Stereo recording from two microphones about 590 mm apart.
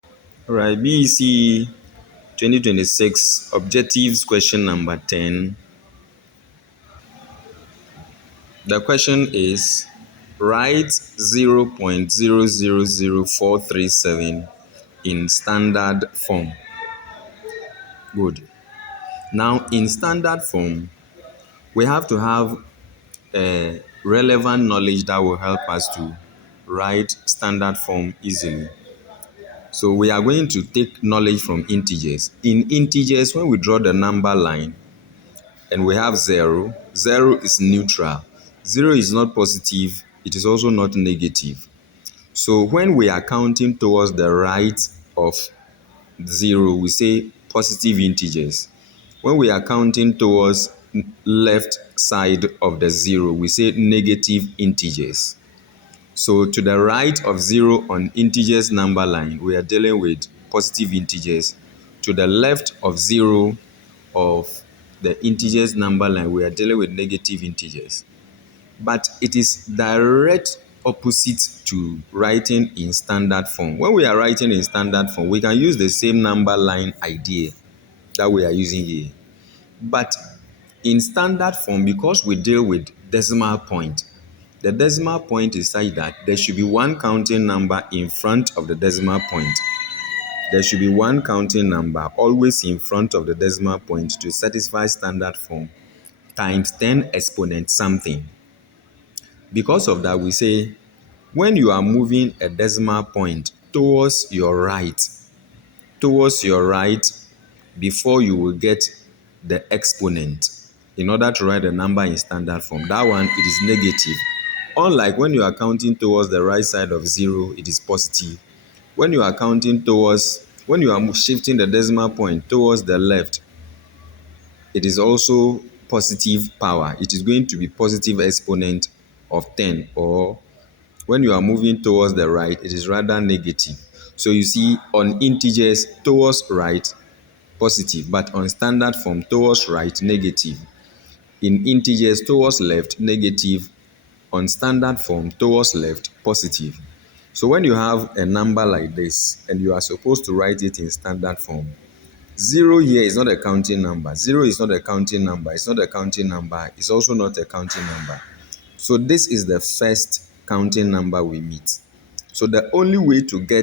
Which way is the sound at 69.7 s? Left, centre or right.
Right.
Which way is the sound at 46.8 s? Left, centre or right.
Right.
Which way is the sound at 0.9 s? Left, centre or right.
Right.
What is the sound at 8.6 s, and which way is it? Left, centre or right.
Speech, right.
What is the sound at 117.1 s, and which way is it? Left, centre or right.
A man's voice, right.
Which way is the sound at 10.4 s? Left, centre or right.
Right.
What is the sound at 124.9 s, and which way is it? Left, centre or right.
A man's voice, right.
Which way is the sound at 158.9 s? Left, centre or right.
Right.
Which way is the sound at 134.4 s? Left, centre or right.
Right.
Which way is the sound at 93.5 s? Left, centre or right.
Right.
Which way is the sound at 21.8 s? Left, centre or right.
Right.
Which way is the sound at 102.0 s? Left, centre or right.
Right.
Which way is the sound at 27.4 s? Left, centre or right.
Right.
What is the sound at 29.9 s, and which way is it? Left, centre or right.
Speech, right.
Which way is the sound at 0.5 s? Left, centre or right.
Right.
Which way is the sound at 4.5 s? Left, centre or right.
Right.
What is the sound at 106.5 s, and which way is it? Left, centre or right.
Speech, right.